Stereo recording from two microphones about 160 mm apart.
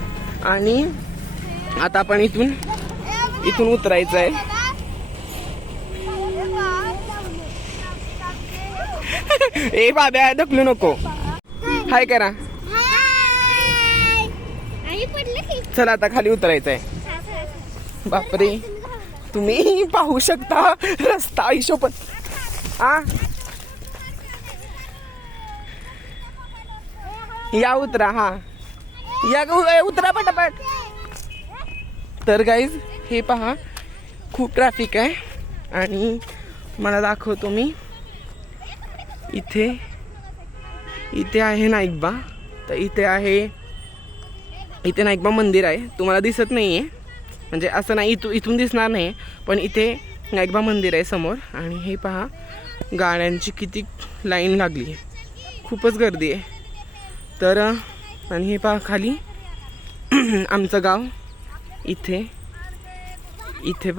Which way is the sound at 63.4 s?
30° left (ahead or behind).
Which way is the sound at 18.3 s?
5° right (ahead or behind).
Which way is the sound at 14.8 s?
60° right (ahead or behind).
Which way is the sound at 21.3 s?
10° right (ahead or behind).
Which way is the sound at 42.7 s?
Centre (ahead or behind).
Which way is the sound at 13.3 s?
50° right (ahead or behind).